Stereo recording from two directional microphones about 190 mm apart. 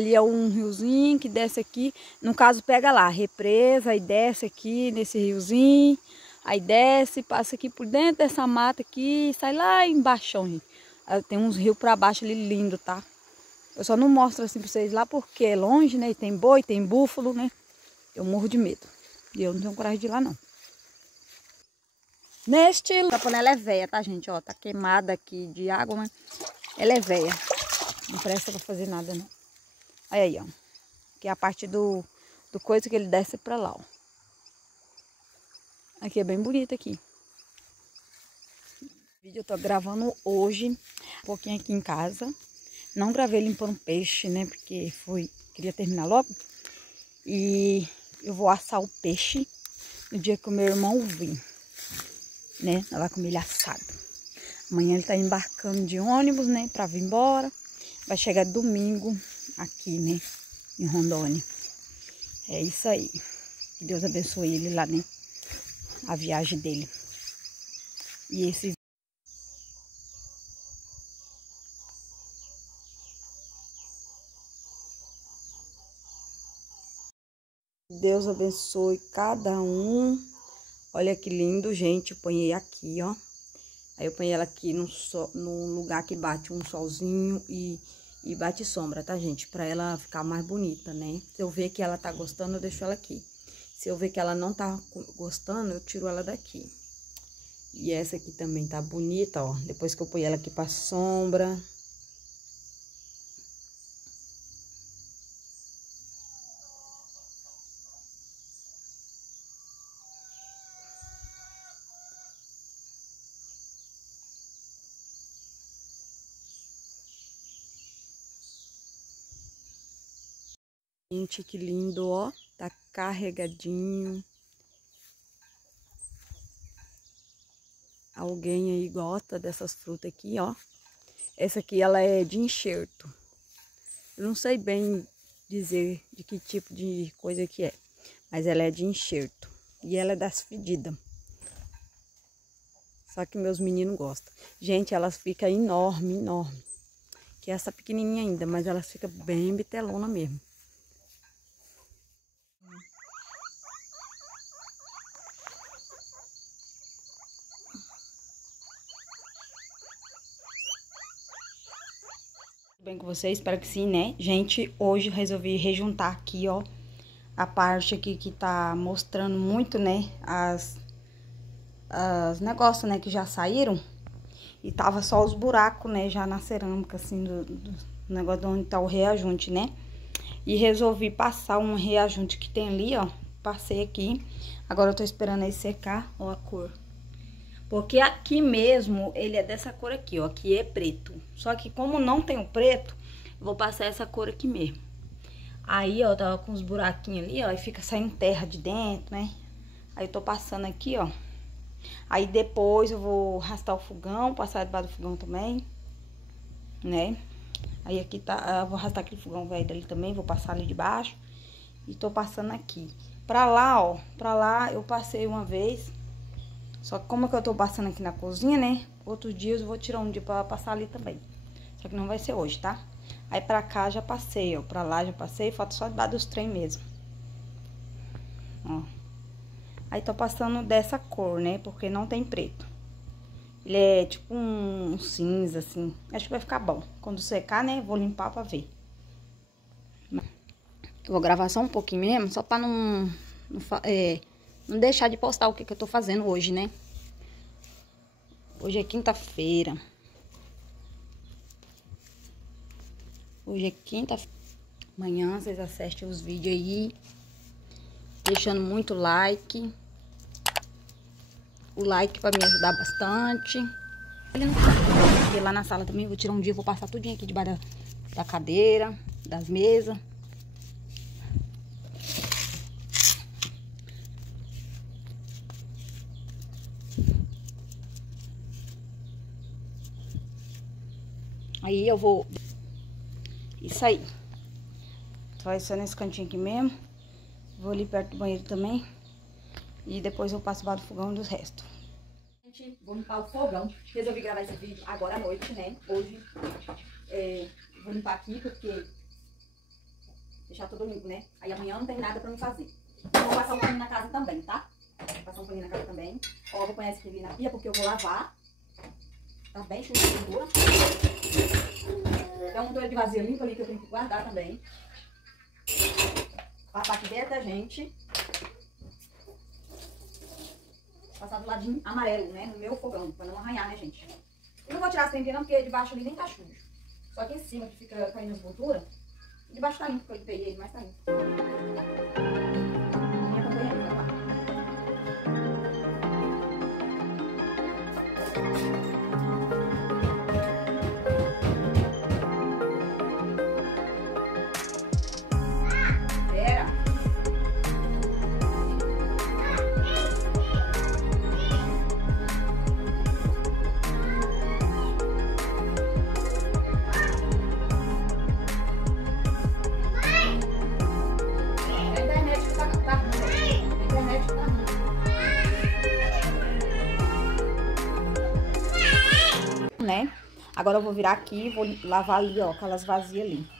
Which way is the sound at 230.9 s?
5° right (ahead or behind).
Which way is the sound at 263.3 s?
20° left (ahead or behind).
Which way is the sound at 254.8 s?
15° left (ahead or behind).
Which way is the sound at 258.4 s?
20° left (ahead or behind).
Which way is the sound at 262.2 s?
Centre (ahead or behind).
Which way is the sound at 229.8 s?
10° left (ahead or behind).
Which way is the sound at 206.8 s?
10° left (ahead or behind).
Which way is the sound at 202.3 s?
10° left (ahead or behind).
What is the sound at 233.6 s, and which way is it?
Speech, 10° left (ahead or behind).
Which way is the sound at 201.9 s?
10° left (ahead or behind).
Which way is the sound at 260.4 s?
Centre (ahead or behind).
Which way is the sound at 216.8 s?
15° left (ahead or behind).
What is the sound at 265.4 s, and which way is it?
Speech, 15° left (ahead or behind).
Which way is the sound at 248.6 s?
25° left (ahead or behind).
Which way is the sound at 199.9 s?
5° left (ahead or behind).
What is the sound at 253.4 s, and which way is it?
Speech, 40° left (ahead or behind).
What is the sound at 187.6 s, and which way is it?
A woman's voice, 10° left (ahead or behind).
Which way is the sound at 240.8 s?
20° left (ahead or behind).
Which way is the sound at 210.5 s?
5° left (ahead or behind).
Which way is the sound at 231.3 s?
10° left (ahead or behind).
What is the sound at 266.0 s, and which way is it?
Speech, 30° left (ahead or behind).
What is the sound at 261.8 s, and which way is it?
Speech, 25° left (ahead or behind).